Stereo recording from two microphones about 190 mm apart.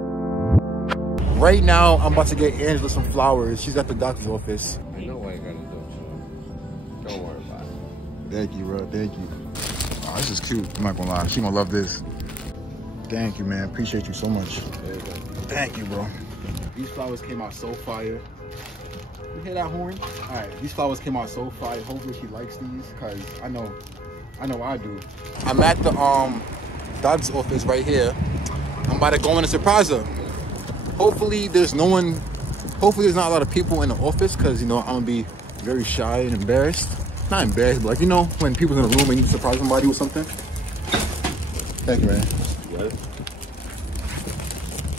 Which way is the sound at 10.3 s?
20° left (ahead or behind).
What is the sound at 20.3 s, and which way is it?
Speech, 15° right (ahead or behind).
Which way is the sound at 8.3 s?
Centre (ahead or behind).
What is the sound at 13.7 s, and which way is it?
Speech, 30° right (ahead or behind).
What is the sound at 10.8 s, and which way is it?
Speech, 10° left (ahead or behind).